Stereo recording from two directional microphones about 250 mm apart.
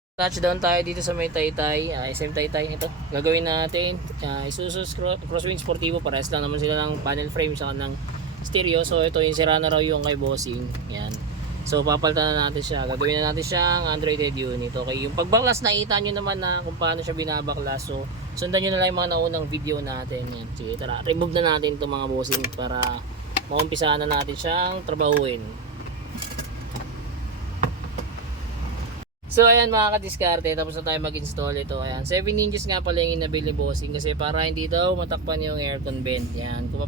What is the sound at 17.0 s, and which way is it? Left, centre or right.
Speech, centre.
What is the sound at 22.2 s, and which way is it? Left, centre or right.
Speech, centre.